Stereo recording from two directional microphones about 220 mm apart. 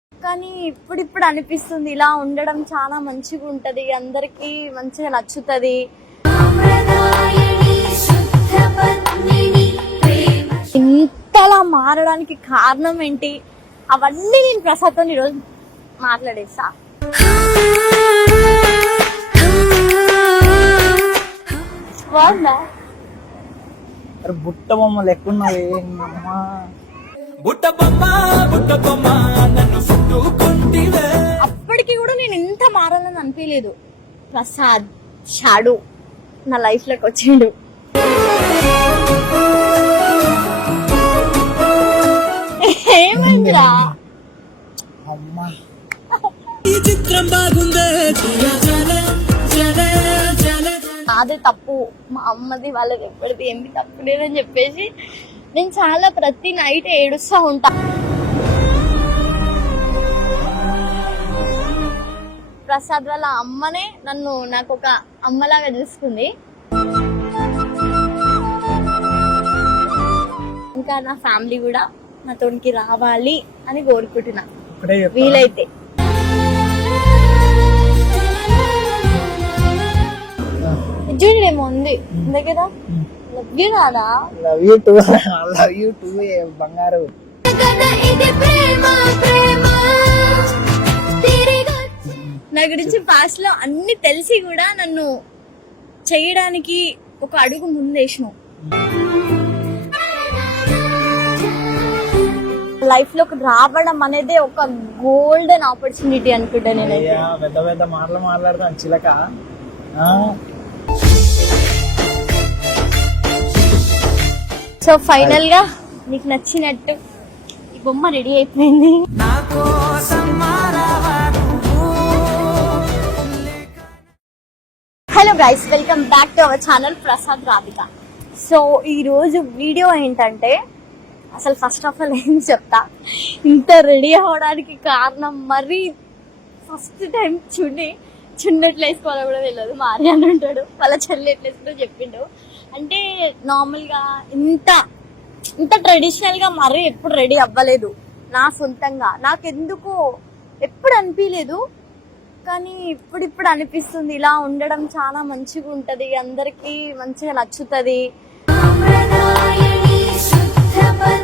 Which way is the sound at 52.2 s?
10° left (ahead or behind).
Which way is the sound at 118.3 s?
25° left (ahead or behind).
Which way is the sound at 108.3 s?
40° left (ahead or behind).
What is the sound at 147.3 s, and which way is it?
A woman's voice, 10° left (ahead or behind).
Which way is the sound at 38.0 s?
Centre (ahead or behind).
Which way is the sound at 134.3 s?
5° right (ahead or behind).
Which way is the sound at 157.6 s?
Centre (ahead or behind).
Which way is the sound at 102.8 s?
10° left (ahead or behind).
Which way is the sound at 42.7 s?
30° left (ahead or behind).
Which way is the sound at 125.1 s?
15° left (ahead or behind).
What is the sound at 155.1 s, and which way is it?
A woman's voice, 20° right (ahead or behind).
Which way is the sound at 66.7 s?
Centre (ahead or behind).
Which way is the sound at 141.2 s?
35° left (ahead or behind).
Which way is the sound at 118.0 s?
Centre (ahead or behind).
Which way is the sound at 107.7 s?
55° left (ahead or behind).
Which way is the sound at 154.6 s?
10° right (ahead or behind).